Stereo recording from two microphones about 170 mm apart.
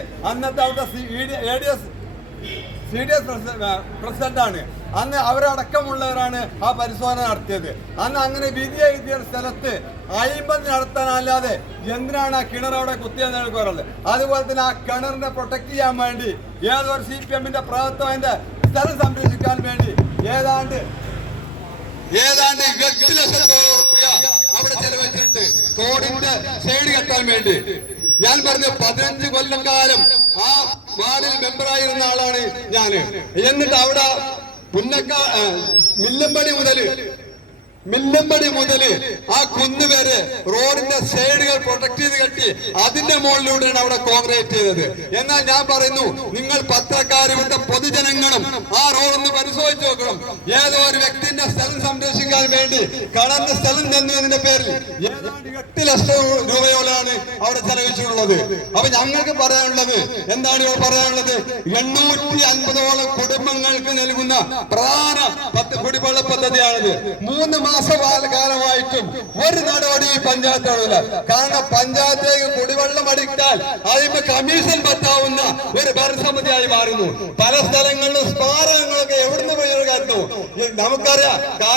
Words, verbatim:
അന്നത്തെ അവിടെ A D S C D S പ്രസിഡന്റാണ്. അന്ന് അവരടക്കമുള്ളവരാണ് ആ പരിശോധന നടത്തിയത്. അന്ന് അങ്ങനെ വിധി എഴുതിയ സ്ഥലത്ത് അഴിമതി നടത്താനല്ലാതെ എന്തിനാണ് ആ കിണർ അവിടെ കുത്തിയെന്ന് എനിക്ക് പറയുന്നത്. അതുപോലെ തന്നെ ആ കിണറിനെ പ്രൊട്ടക്ട് ചെയ്യാൻ വേണ്ടി ഏതൊരു സി പി എമ്മിന്റെ പ്രവർത്തകന്റെ സ്ഥലം സംരക്ഷിക്കാൻ വേണ്ടി ഏതാണ്ട് ഏതാണ്ട് എട്ട് ലക്ഷത്തോളം രൂപ അവിടെ ചെലവഴിച്ചിട്ട് തോടിന്റെ സൈഡ് കെട്ടാൻ വേണ്ടി ഞാൻ പറഞ്ഞു പതിനഞ്ച് കൊല്ലക്കാലം ആ വാർഡിൽ മെമ്പറായിരുന്ന ആളാണ് ഞാന്. എന്നിട്ട് അവിടെ പുന്നക്ക മില്ലമ്പടി മുതല് മില്ലമ്പടി മുതല് ആ കുന്ന് വരെ റോഡിന്റെ സൈഡുകൾ പ്രൊട്ടക്ട് ചെയ്ത് കെട്ടി അതിന്റെ മുകളിലൂടെയാണ് അവിടെ കോൺക്രീറ്റ് ചെയ്തത്. എന്നാൽ ഞാൻ പറയുന്നു, നിങ്ങൾ പത്രക്കാരും ഇവിടുത്തെ പൊതുജനങ്ങളും ആ റോഡൊന്ന് പരിശോധിച്ച് നോക്കണം. ഏതോ ഒരു വ്യക്തിന്റെ സ്ഥലം സംരക്ഷിക്കാൻ വേണ്ടി കടന്ന സ്ഥലം തന്നതിന്റെ പേരിൽ ഏതാണ്ട് എട്ട് ലക്ഷം രൂപയോളാണ് അവിടെ ചെലവഴിച്ചിട്ടുള്ളത്. അപ്പൊ ഞങ്ങൾക്ക് പറയാനുള്ളത് എന്താണ് ഇവിടെ പറയാനുള്ളത്? എണ്ണൂറ്റി അൻപതോളം കുടുംബങ്ങൾക്ക് നൽകുന്ന പ്രധാന കുടിവെള്ള പദ്ധതിയാണിത്. മൂന്ന് മാസകാലമായിട്ടും ഒരു നടപടി പഞ്ചായത്താണില്ല. കാരണം പഞ്ചായത്തേക്ക് കുടിവെള്ളം അടിച്ചാൽ അതിന് കമ്മീഷൻ പറ്റാവുന്ന ഒരു ഭരണസമിതിയായി മാറുന്നു. പല സ്ഥലങ്ങളിലും സ്മാരകങ്ങളൊക്കെ എവിടുന്ന് പോയി കാട്ടുന്നു നമുക്കറിയാം.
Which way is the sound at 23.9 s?
70° left (ahead or behind).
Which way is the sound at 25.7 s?
65° left (ahead or behind).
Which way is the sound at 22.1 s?
80° left.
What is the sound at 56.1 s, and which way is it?
A man's voice, 55° left (ahead or behind).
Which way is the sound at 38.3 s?
60° left (ahead or behind).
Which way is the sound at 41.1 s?
60° left (ahead or behind).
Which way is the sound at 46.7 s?
70° left (ahead or behind).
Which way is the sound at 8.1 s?
25° left (ahead or behind).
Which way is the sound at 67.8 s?
65° left (ahead or behind).